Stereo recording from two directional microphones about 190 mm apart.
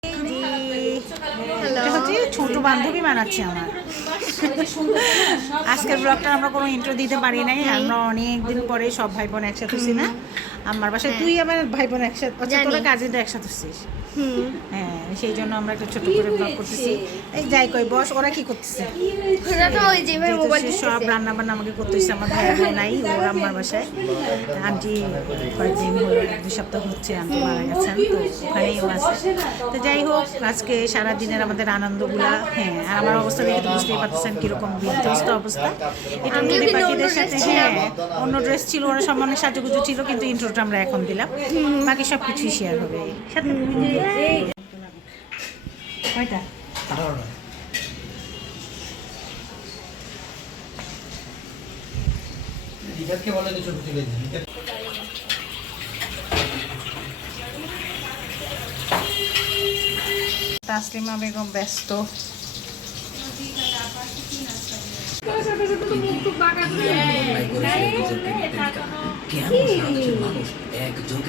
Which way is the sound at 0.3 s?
10° right (ahead or behind).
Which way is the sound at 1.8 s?
5° right (ahead or behind).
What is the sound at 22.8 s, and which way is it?
Speech, 10° right (ahead or behind).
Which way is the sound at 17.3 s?
15° right (ahead or behind).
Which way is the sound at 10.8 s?
10° right (ahead or behind).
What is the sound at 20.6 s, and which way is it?
Speech, 10° right (ahead or behind).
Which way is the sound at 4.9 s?
5° right (ahead or behind).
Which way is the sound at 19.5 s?
25° left (ahead or behind).